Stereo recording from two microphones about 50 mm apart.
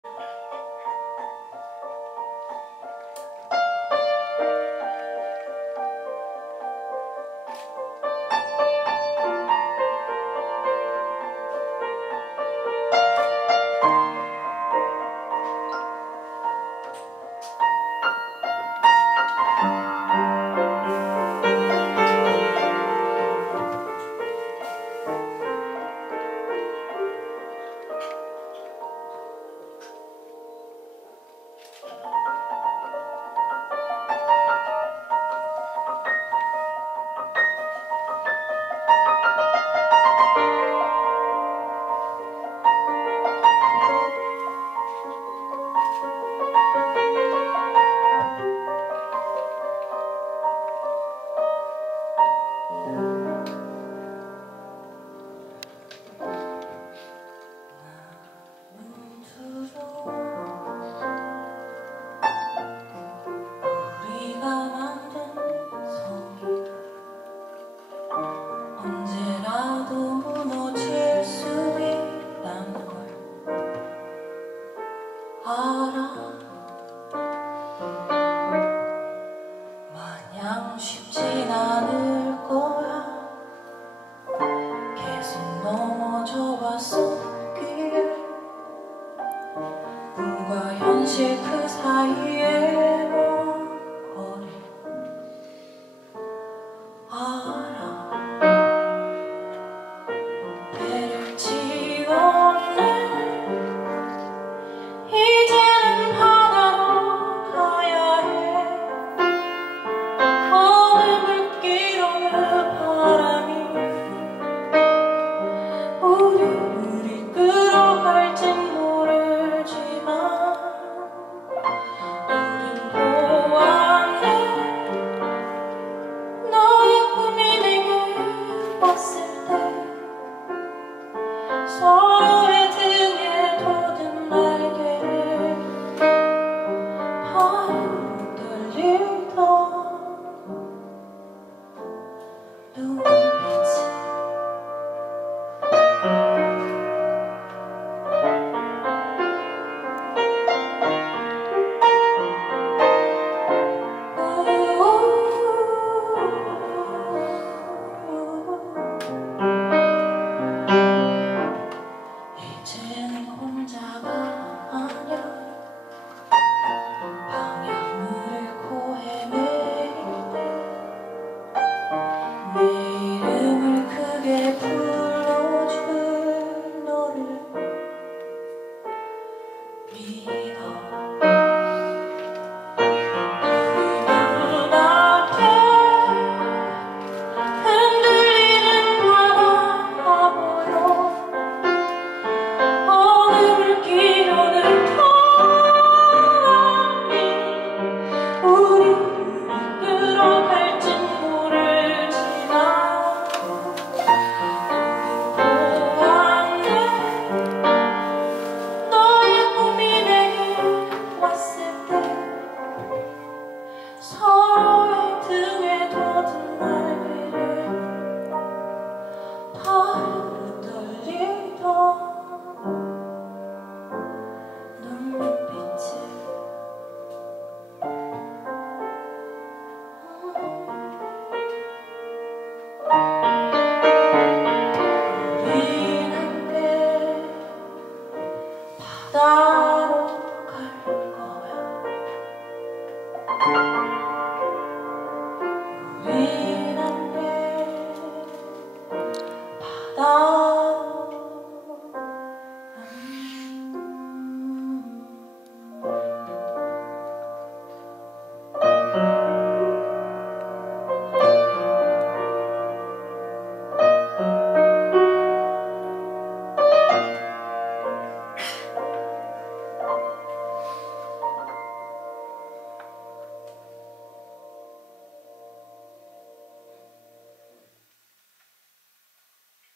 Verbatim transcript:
마냥 쉽진 않을 거야. 계속 넘어져 왔었기에 꿈과 현실 그 사이에 먼 거리 알아. 배를 지웠네. 이제는 바다로 가야 해. 거울 물기로는 바람이 우리를 끌어갈진 모르지만 우린 보았네. 너의 꿈이 내게 왔을 때 서로의 등에 돋은 날개를 바로 떨리던 눈빛. 이젠 혼자가 아니야. 방향을 잃고 헤매일 때 내 이름을 크게 불러줄 너를 믿어. 우리 눈앞에 흔들리는 바다가 보여. 어느 물기로는 바람이 우리를 끌어갈진 모르지만 우린 보았네. 너의 꿈이 내게 왔을 때 서로의 등에 돋은 날개를 바로 떨리던 눈빛을. 우린 함께 바다로 갈 거야. 우린 함께 바다로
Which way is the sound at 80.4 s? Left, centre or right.
Centre.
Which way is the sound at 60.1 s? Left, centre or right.
Centre.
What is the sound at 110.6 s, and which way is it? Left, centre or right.
Music, right.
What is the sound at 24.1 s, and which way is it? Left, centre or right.
Music, centre.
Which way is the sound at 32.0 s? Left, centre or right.
Centre.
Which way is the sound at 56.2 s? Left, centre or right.
Centre.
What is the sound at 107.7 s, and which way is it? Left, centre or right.
Music, left.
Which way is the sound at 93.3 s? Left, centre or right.
Centre.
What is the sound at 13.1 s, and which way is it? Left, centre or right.
Music, centre.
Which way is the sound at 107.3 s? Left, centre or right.
Centre.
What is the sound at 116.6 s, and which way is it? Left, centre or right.
Music, centre.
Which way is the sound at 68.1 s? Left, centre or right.
Centre.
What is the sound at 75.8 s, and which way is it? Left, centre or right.
Music, centre.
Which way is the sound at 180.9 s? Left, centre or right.
Centre.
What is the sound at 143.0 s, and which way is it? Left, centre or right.
Music, centre.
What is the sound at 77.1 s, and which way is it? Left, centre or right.
Music, centre.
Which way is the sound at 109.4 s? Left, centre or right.
Centre.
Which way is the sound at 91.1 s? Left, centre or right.
Centre.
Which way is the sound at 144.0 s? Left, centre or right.
Right.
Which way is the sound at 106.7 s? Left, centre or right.
Centre.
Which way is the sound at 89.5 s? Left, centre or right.
Centre.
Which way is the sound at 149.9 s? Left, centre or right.
Centre.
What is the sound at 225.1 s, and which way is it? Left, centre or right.
Music, centre.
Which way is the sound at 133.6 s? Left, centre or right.
Centre.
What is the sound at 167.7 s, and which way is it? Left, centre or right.
Music, centre.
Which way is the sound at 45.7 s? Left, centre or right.
Centre.